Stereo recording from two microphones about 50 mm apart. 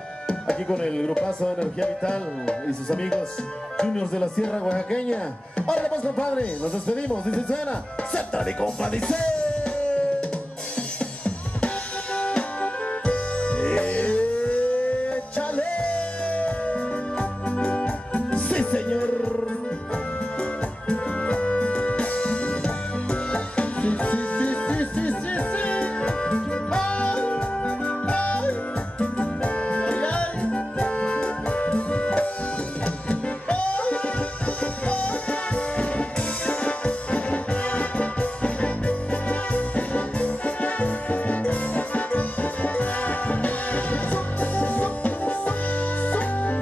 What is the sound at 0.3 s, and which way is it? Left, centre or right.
Speech, centre.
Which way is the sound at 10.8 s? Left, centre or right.
Left.